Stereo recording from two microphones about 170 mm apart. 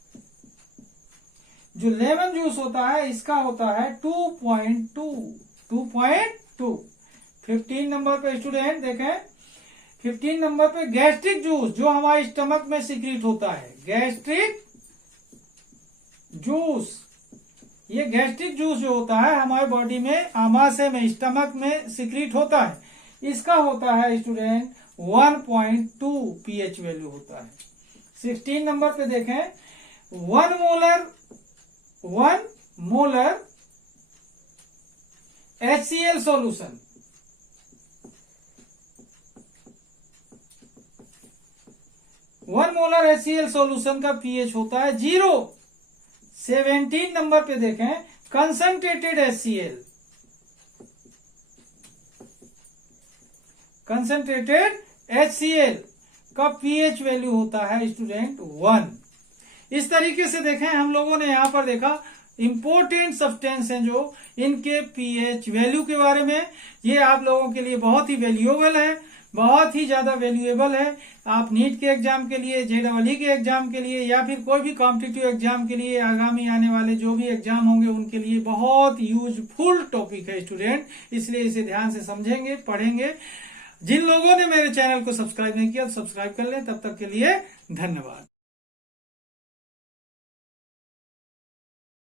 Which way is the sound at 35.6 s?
40° right (ahead or behind).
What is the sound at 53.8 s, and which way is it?
Speech, 45° right (ahead or behind).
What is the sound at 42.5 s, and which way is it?
Speech, 45° right (ahead or behind).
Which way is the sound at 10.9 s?
45° right (ahead or behind).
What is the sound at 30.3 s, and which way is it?
Speech, 40° right (ahead or behind).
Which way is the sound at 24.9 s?
45° right (ahead or behind).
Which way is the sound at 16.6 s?
45° right (ahead or behind).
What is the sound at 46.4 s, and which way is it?
Speech, 45° right (ahead or behind).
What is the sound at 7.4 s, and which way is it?
Speech, 45° right (ahead or behind).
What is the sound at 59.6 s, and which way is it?
Speech, 50° right (ahead or behind).